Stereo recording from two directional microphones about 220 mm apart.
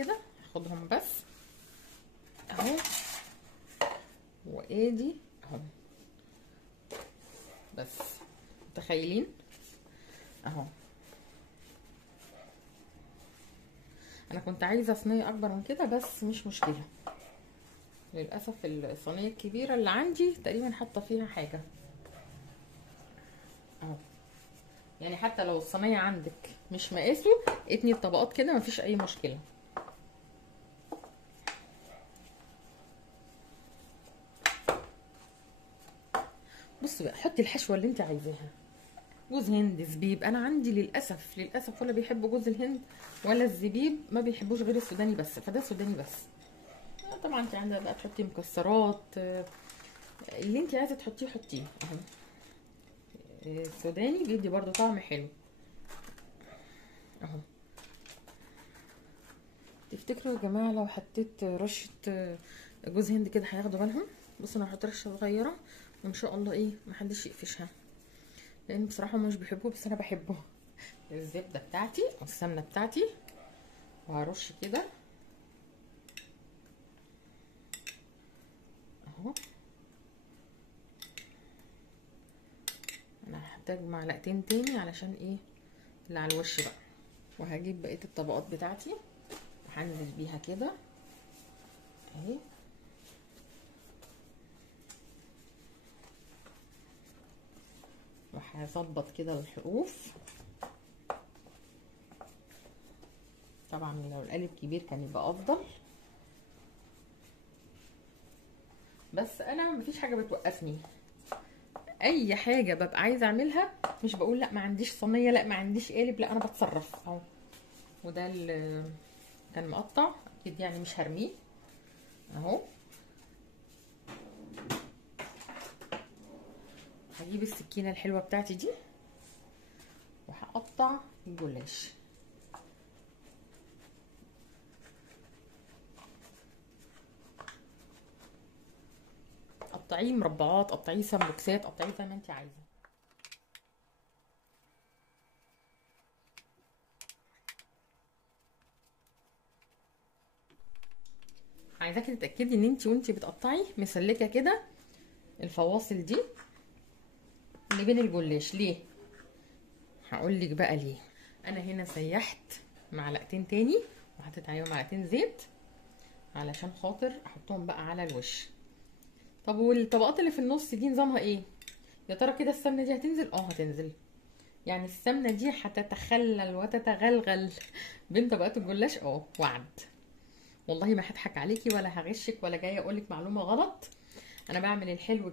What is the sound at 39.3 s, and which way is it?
A woman's voice, 50° left (ahead or behind).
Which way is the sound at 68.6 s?
55° left (ahead or behind).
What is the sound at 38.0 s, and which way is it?
A woman's voice, 55° left (ahead or behind).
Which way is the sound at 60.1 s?
25° left (ahead or behind).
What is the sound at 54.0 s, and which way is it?
Speech, 45° left (ahead or behind).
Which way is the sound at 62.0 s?
55° left (ahead or behind).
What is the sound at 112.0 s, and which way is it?
Speech, 45° left (ahead or behind).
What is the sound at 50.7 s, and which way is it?
Speech, 45° left (ahead or behind).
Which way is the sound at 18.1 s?
50° left (ahead or behind).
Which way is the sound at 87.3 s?
45° left (ahead or behind).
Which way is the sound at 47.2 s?
40° left (ahead or behind).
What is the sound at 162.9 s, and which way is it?
Speech, 50° left (ahead or behind).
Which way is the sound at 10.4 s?
40° left (ahead or behind).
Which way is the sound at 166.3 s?
45° left (ahead or behind).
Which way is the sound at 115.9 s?
45° left (ahead or behind).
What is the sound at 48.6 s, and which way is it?
Speech, 50° left (ahead or behind).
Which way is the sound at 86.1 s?
55° left (ahead or behind).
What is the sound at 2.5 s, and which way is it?
Dishes, 45° left (ahead or behind).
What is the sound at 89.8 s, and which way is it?
Speech, 50° left (ahead or behind).